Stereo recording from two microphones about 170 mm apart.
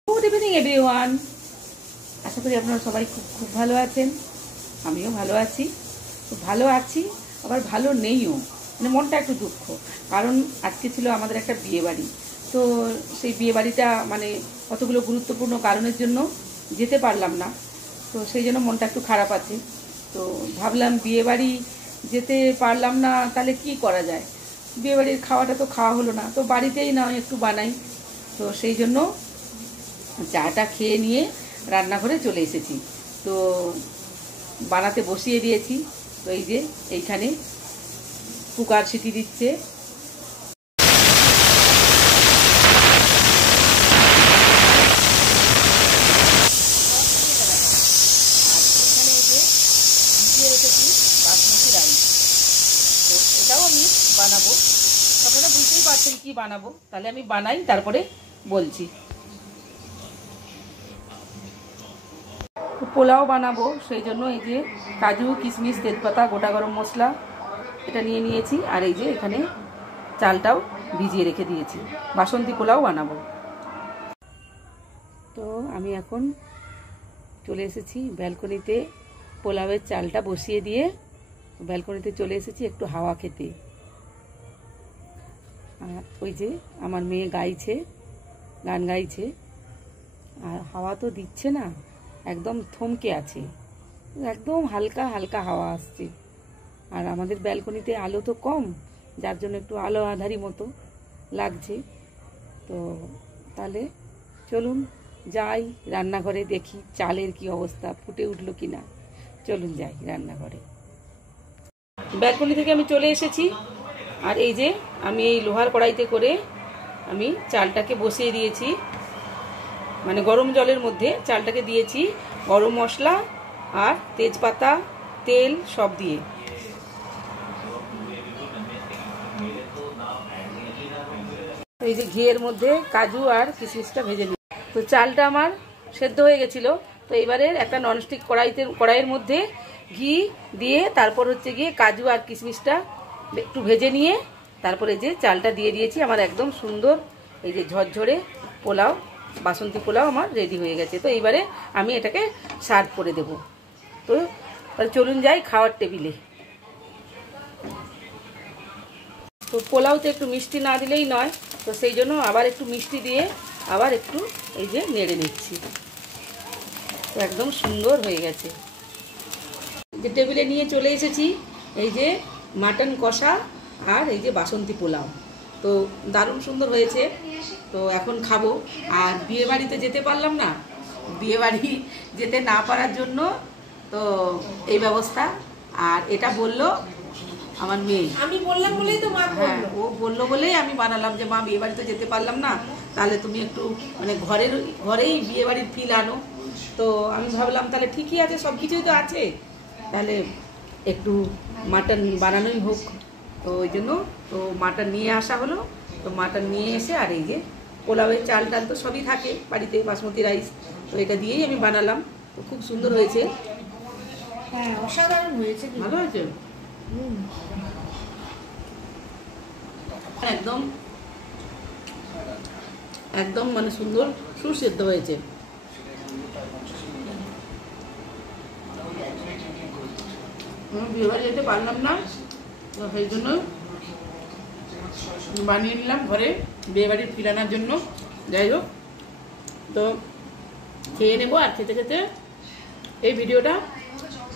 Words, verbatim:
Good evening everyone, আশা করি আপনারা সবাই খুব খুব ভালো আছেন। আমিও ভালো আছি, খুব ভালো আছি, আবার ভালো নেইও, মানে মনটা একটু দুঃখ। কারণ আজকে ছিল আমাদের একটা বিয়ে বাড়ি, তো সেই বিয়ে বাড়িটা মানে কতগুলো গুরুত্বপূর্ণ কারণের জন্য যেতে পারলাম না, তো সেই জন্য মনটা একটু খারাপ আছে। তো ভাবলাম বিয়ে বাড়ি যেতে পারলাম না, তাহলে কি করা যায়, বিয়ে বাড়ির খাওয়াটা তো খাওয়া হলো না, তো বাড়িতেই না একটু বানাই। তো সেই জন্য চাটা খেয়ে নিয়ে রান্নাঘরে চলে এসেছি, তো বানাতে বসিয়ে দিয়েছি। তো এই যে এইখানে কুকার সিটি দিচ্ছে, বাসমতি রাইস। তো এটাও আমি বানাবো, আপনারা বুঝতেই পারছেন কি বানাবো। তাহলে আমি বানাই, তারপরে বলছি। পোলাও বানাবো, সেই জন্য এই যে কাজু, কিশমিশ, তেজপাতা, গোটা গরম মশলা এটা নিয়ে নিয়েছি। আর এই যে এখানে চালটাও ভিজিয়ে রেখে দিয়েছি, বাসন্তী পোলাও বানাবো। তো আমি এখন চলে এসেছি ব্যালকনিতে, পোলাওয়ের চালটা বসিয়ে দিয়ে ব্যালকনিতে চলে এসেছি একটু হাওয়া খেতে। আর ওই যে আমার মেয়ে গাইছে, গান গাইছে, আর হাওয়া তো দিচ্ছে না, একদম থমকে আছে, একদম হালকা হালকা হাওয়া আসছে। আর আমাদের ব্যালকনিতে আলো তো কম, যার জন্য একটু আলো আধারি মতো লাগছে। তো তাহলে চলুন যাই রান্নাঘরে, দেখি চালের কি অবস্থা, ফুটে উঠলো কি না। চলুন যাই রান্নাঘরে। ব্যালকনি থেকে আমি চলে এসেছি, আর এই যে আমি এই লোহার কড়াইতে করে আমি চালটাকে বসিয়ে দিয়েছি, মানে গরম জলের মধ্যে চালটাকে দিয়েছি, গরম মশলা আর তেজপাতা, তেল সব দিয়ে। এই যে ঘিয়ের মধ্যে কাজু আর কিশমিশটা ভেজে নিই। তো চালটা আমার সেদ্ধ হয়ে গেছিল, তো এবারে একটা ননস্টিক কড়াইতে কড়াইয়ের মধ্যে ঘি দিয়ে তারপর হচ্ছে গিয়ে কাজু আর কিশমিশটা একটু ভেজে নিয়ে তারপরে যে চালটা দিয়ে দিয়েছি। আমার একদম সুন্দর এই যে ঝরঝরে পোলাও, বাসন্তী পোলাও আমার রেডি হয়ে গেছে। তো এইবারে আমি এটাকে সার্ভ করে দেব। তো তাহলে চলুন যাই খাওয়ার টেবিলে। তো পোলাওতে একটু মিষ্টি না দিলেই নয়, তো সেই জন্য আবার একটু মিষ্টি দিয়ে আবার একটু এই যে নেড়ে নিচ্ছি। তো একদম সুন্দর হয়ে গেছে। যে টেবিলে নিয়ে চলে এসেছি এই যে মাটন কষা আর এই যে বাসন্তী পোলাও, তো দারুণ সুন্দর হয়েছে। তো এখন খাবো। আর বিয়ে বাড়িতে যেতে পারলাম না, বিয়ে বাড়ি যেতে না পারার জন্য তো এই ব্যবস্থা। আর এটা বললো আমার মেয়ে, আমি বললাম বলেই তো মা, হ্যাঁ ও বললো বলেই আমি বানালাম যে মা বিয়ে বাড়িতে যেতে পারলাম না, তাহলে তুমি একটু মানে ঘরের ঘরেই বিয়ে বাড়ির ফিল আনো। তো আমি ভাবলাম তাহলে ঠিকই আছে, সব কিছুই তো আছে, তাহলে একটু মাটন বানানোই হোক। তো ওই জন্য তো মাটন নিয়ে আসা হলো। তো মাটন নিয়ে এসে আর এই যে পোলাওয়ের চাল টাল তো সবই থাকে বাড়িতে, বাসমতি রাইস, তো এটা দিয়েই আমি বানালাম। তো খুব সুন্দর হয়েছে, হ্যাঁ অসাধারণ হয়েছে, ভালো হয়েছে একদম একদম মানে সুন্দর সুসেদ্ধ হয়েছে। বিয়ে বাড়ি যেতে পারলাম না, তো সেই জন্য বানিয়ে নিলাম ঘরে বিয়ে বাড়ির ফিরানোর জন্য। যাই হোক, তো খেয়ে নেবো, আর খেতে খেতে এই ভিডিওটা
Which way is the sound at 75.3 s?
5° right (ahead or behind).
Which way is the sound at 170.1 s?
35° left (ahead or behind).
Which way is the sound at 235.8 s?
25° left (ahead or behind).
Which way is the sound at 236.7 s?
40° left (ahead or behind).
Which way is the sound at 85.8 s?
10° right (ahead or behind).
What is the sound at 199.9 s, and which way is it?
A man's voice, 40° left (ahead or behind).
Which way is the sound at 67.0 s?
10° right (ahead or behind).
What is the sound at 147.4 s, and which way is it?
Speech, 10° right (ahead or behind).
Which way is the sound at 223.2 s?
25° left (ahead or behind).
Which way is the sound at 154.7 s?
5° right (ahead or behind).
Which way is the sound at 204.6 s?
5° left (ahead or behind).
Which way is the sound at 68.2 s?
Centre (ahead or behind).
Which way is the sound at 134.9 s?
5° right (ahead or behind).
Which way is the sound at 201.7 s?
35° left (ahead or behind).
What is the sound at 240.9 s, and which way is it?
A woman's voice, 40° left (ahead or behind).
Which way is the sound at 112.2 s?
5° right (ahead or behind).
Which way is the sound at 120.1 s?
5° right (ahead or behind).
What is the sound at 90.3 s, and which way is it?
A woman's voice, 10° right (ahead or behind).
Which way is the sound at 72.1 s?
5° right (ahead or behind).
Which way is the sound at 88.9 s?
10° right (ahead or behind).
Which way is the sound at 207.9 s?
25° left (ahead or behind).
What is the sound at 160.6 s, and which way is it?
Speech, 10° right (ahead or behind).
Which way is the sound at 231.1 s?
20° left (ahead or behind).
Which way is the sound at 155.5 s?
5° right (ahead or behind).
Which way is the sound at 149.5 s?
5° right (ahead or behind).